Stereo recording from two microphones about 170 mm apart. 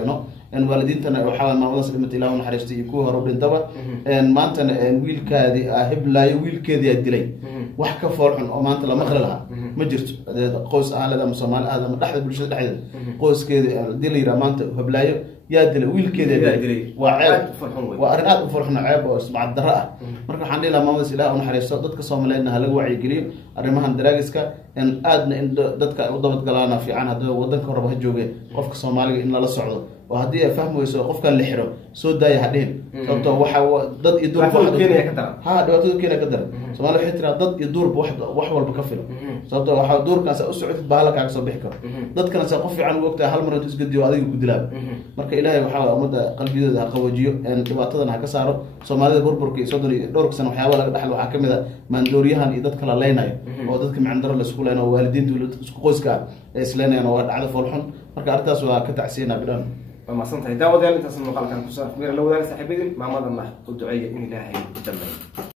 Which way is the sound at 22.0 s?
55° right (ahead or behind).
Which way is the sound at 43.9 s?
55° right (ahead or behind).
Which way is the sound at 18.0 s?
60° right (ahead or behind).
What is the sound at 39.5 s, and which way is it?
A man's voice, 55° right (ahead or behind).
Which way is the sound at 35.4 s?
60° right (ahead or behind).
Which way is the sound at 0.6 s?
55° right (ahead or behind).